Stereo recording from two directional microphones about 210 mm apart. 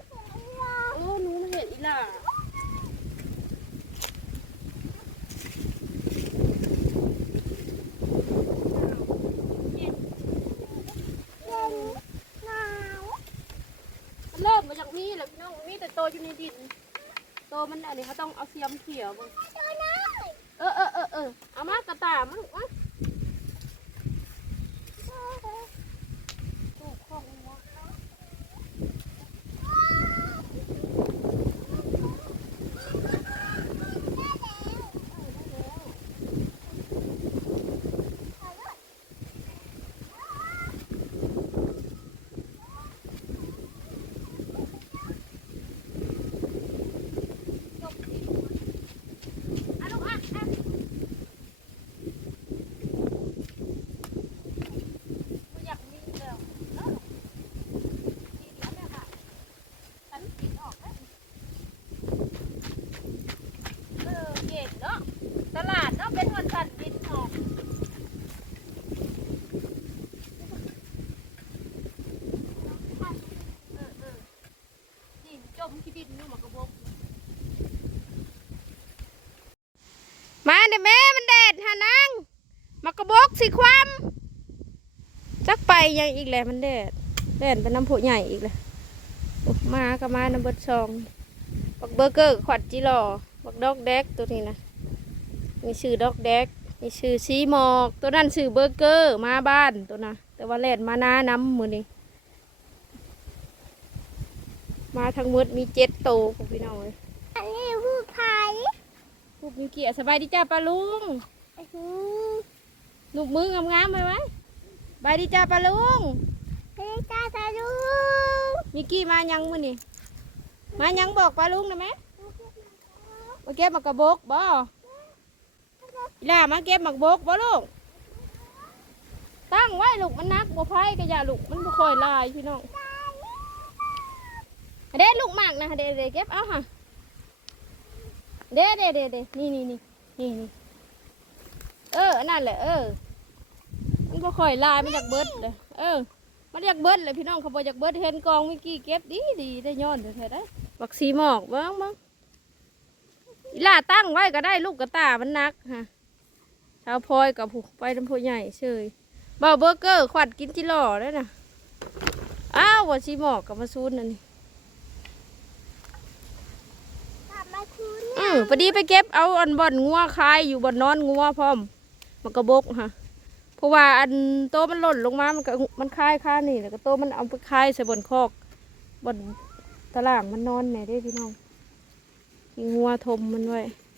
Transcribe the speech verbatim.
โอ้หนูไม่เห็นอีหล่ะเริ่มมาจากนี้แหละพี่น้องมีแต่โตอยู่ในดินโตมันอันนี้เขาต้องเอาเสียมเขี่ยวเออเออเออเออเอามากระต่ายมั้งวะตลาดเนาะเป็นวันสันดินหอมเออเออดินจมที่ดินนี่หมากระบอกมาเดี๋ยวแม่มันแดดหานั่งหมากระบอกสีความจักไปยังอีกแล้วมันแดดแดดเป็นน้ำผุใหญ่อีกเลยมาก็มาน้ำเบิดซองบักเบอร์เกอร์ขวัดจิหล่อบักดอกแดกตัวนี้นะมีชื่อดอกแดกมีชื่อซีหมอกตัวนั้นชื่อเบอร์เกอร์มาบ้านตัวนะแต่ว่าแล่นมาหน้าน้ำมือนี่มาทั้งหมดมีเจ็ดโตพวกพี่น้องเลยอันนี้ผู้พายผู้มีเกียร์สบายดีจ้าปลาลุงลูกมืองามๆไปไว้บายดีจ้าปลาลุงบายดีจ้าปลาลุงมีกี่มายังมือนี่มายังบอกปลาลุงนะแม่มาเก็บมากระบอกบ่ล่ามาเก็บหมักบกบ่ลูกตั้งไว้ลูกมันนักบ่ไพ่กระยาลูกมันบ่ค่อยลายพี่น้องเด็ดลูกหมากนะเด็ดเด็ดเก็บเอาค่ะเด็ดเด็ดเด็ดนี่นี่นี่นี่นี่เออนั่นแหละเออมันบ่ค่อยลายมันอยากเบิดเลยเออมันอยากเบิดเลยพี่น้องเขาบอกอยากเบิดเห็นกองมิกี้เก็บดีดีได้ย้อนเดี๋ยวเธอได้บักซีหมอกบ้างบ้างล่าตั้งไว้ก็ได้ลูกกระตามันนักฮะชาวพลอยกับผูกไปน้ำพุใหญ่เฉยเบาเบอร์เกอร์ขวัดกินจิหล่อได้นะอ้าวว่าชีหมอกกับมาซูนนั่นอืมพอดีไปเก็บเอาอันบ่อนงัวคายอยู่บ่อนนอนงัวพร้อมมันกระบกฮะเพราะว่าอันโตมันหล่นลงมามันก็มันคายค่านี่แล้วก็โตมันเอาไปคายใส่บนคอกบนตารางมันนอนไหนได้พี่น้องงัวทมมันไว้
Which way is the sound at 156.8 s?
Centre (ahead or behind).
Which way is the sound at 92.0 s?
Centre (ahead or behind).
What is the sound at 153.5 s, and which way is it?
A woman's voice, centre (ahead or behind).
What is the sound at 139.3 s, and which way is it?
A child's voice, 5° right (ahead or behind).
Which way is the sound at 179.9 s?
10° left (ahead or behind).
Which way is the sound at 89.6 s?
5° right (ahead or behind).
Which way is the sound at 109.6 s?
25° right (ahead or behind).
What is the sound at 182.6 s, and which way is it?
Speech, 10° left (ahead or behind).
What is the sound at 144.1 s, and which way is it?
A child's voice, 20° right (ahead or behind).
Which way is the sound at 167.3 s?
5° right (ahead or behind).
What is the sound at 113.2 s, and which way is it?
Speech, 25° right (ahead or behind).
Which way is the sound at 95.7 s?
Centre (ahead or behind).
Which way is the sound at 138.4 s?
20° right (ahead or behind).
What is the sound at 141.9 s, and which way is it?
Speech, 20° right (ahead or behind).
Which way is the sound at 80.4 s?
Centre (ahead or behind).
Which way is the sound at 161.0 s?
5° right (ahead or behind).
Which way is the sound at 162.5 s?
Centre (ahead or behind).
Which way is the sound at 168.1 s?
Centre (ahead or behind).